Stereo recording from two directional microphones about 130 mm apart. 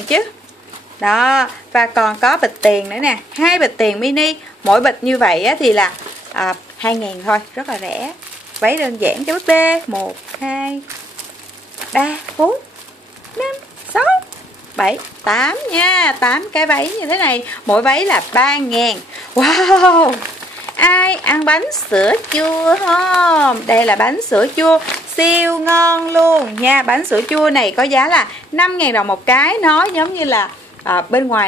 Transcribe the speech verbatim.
chứ. Đó, và còn có bịch tiền nữa nè, hai bịch tiền mini, mỗi bịch như vậy á, thì là à, hai ngàn thôi, rất là rẻ. Váy đơn giản cho búp bê. Một, hai, ba, bốn, năm, sáu, bảy, tám nha. Tám cái váy như thế này, mỗi váy là ba ngàn. Wow, ai ăn bánh sữa chua không? Đây là bánh sữa chua siêu ngon luôn nha. Bánh sữa chua này có giá là năm ngàn đồng một cái. Nó giống như là à, bên ngoài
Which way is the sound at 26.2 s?
15° right (ahead or behind).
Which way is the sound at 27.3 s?
5° left (ahead or behind).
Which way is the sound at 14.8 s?
5° left (ahead or behind).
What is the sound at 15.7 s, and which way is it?
Speech, 10° left (ahead or behind).